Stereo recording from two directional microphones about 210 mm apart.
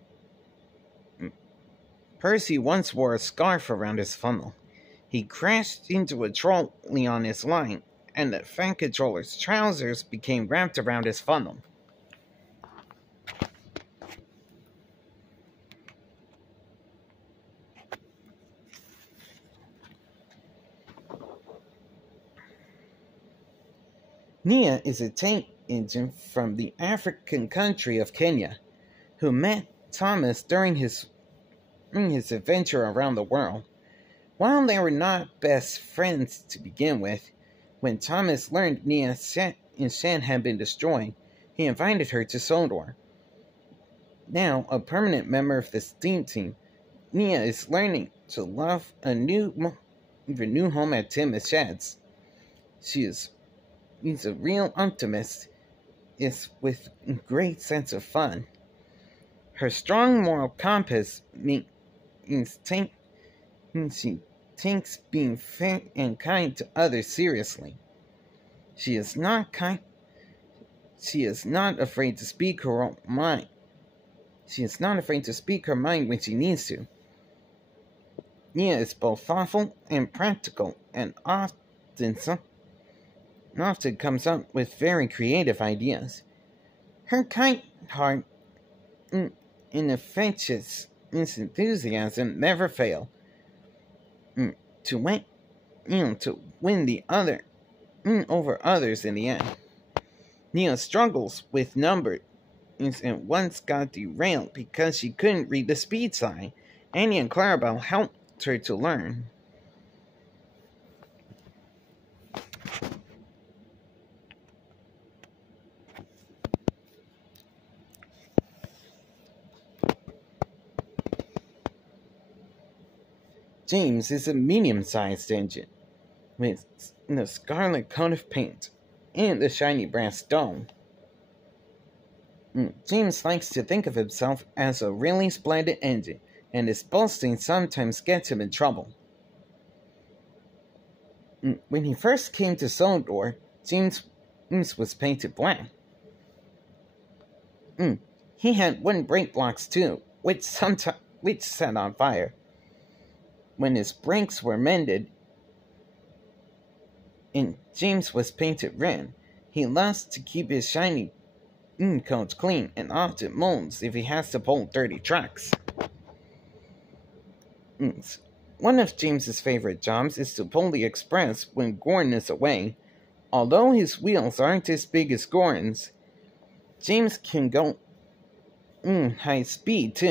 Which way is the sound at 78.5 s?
10° right (ahead or behind).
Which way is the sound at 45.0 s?
15° right (ahead or behind).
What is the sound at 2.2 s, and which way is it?
Speech, 5° left (ahead or behind).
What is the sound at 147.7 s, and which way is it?
Speech, 15° right (ahead or behind).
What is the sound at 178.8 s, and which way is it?
Speech, 15° right (ahead or behind).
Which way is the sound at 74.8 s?
15° right (ahead or behind).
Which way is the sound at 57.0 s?
15° right (ahead or behind).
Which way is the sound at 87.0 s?
15° right (ahead or behind).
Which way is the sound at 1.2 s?
Centre (ahead or behind).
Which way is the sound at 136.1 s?
10° right (ahead or behind).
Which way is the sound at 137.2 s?
15° right (ahead or behind).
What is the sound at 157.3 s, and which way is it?
Speech, 10° right (ahead or behind).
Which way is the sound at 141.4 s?
20° right (ahead or behind).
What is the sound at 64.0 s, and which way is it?
Speech, 15° right (ahead or behind).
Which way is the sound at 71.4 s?
10° right (ahead or behind).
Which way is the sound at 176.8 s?
10° right (ahead or behind).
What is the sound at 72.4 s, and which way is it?
Speech, 15° right (ahead or behind).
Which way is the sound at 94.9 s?
5° right (ahead or behind).